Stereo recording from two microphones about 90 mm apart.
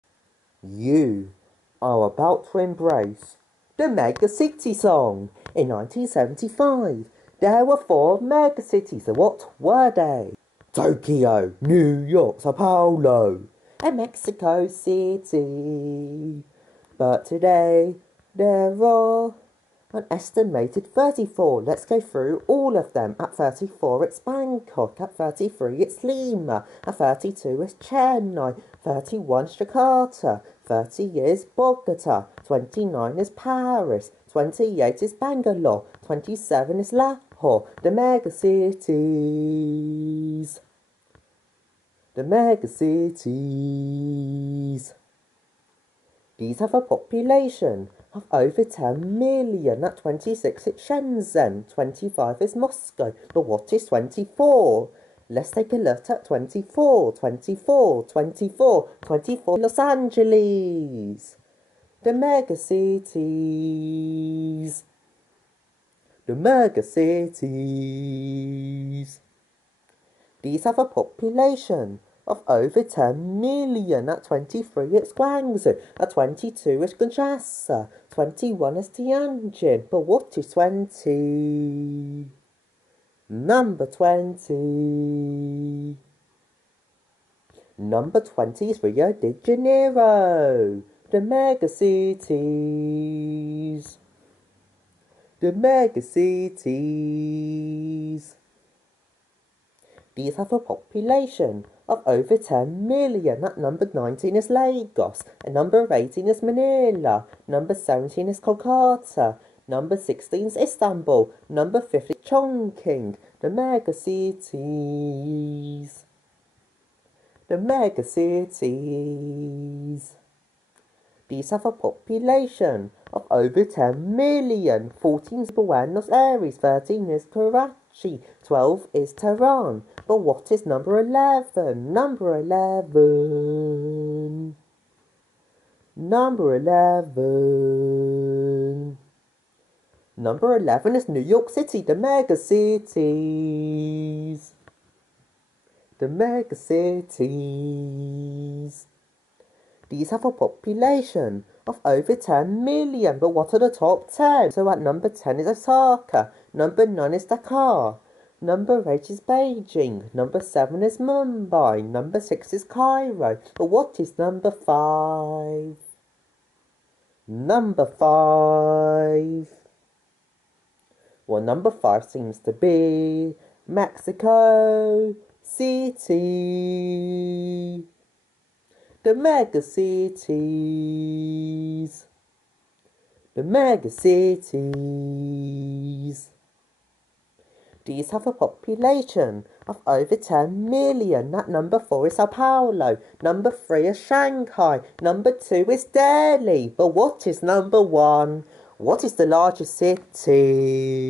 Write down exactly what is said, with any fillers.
You are about to embrace the Mega City song. In nineteen seventy-five, there were four mega cities. What were they? Tokyo, New York, Sao Paulo, and Mexico City. But today, there are an estimated thirty-four. Let's go through all of them. At thirty-four, it's Bangkok. At thirty-three, it's Lima. At thirty-two, it's Chennai. thirty-one, Jakarta. thirty is Bogota. twenty-nine is Paris. twenty-eight is Bangalore. twenty-seven is Lahore. The mega cities. The mega cities. These have a population of over ten million. At twenty-six, it's Shenzhen. twenty-five is Moscow. But what is twenty-four? Let's take a look at twenty-four, twenty-four, twenty-four, twenty-four, Los Angeles. The mega cities. The mega cities. These have a population of over ten million. At twenty-three, it's Guangzhou. At twenty-two, it's Kinshasa. twenty-one is Tianjin. But what is twenty? Number twenty. Number twenty is Rio de Janeiro. The mega cities. The mega cities. These have a population of over ten million. At number nineteen is Lagos. And number eighteen is Manila. Number seventeen is Kolkata. Number sixteen is Istanbul. Number fifty, Chongqing. The mega cities. The mega cities. These have a population of over ten million. fourteen is Buenos Aires. thirteen is Karachi. twelve is Tehran. But what is number eleven? Number eleven. Number eleven. Number eleven is New York City. The mega cities. The mega cities. These have a population of over ten million. But what are the top ten? So at number ten is Osaka. Number nine is Dakar. Number eight is Beijing. Number seven is Mumbai. Number six is Cairo. But what is number five? Number five. Well, number five seems to be Mexico City. The mega cities. The mega cities. These have a population of over ten million. At number four is Sao Paulo. Number three is Shanghai. Number two is Delhi. But what is number one? What is the largest city?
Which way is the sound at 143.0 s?
50° right (ahead or behind).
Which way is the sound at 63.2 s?
60° right (ahead or behind).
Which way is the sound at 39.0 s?
90° right.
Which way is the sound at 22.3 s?
20° right (ahead or behind).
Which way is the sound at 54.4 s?
25° right (ahead or behind).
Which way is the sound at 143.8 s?
65° right (ahead or behind).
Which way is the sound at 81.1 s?
5° left (ahead or behind).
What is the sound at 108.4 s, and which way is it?
Speech, 15° right (ahead or behind).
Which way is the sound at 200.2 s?
Centre (ahead or behind).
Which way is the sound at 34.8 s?
15° left (ahead or behind).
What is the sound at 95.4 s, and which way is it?
Speech, 5° right (ahead or behind).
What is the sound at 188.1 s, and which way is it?
A woman's voice, 20° right (ahead or behind).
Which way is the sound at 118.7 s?
55° right (ahead or behind).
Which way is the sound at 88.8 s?
10° left (ahead or behind).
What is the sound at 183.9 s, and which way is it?
Speech, 15° left (ahead or behind).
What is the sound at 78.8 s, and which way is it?
Speech, 15° left (ahead or behind).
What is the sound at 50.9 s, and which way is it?
Speech, 15° right (ahead or behind).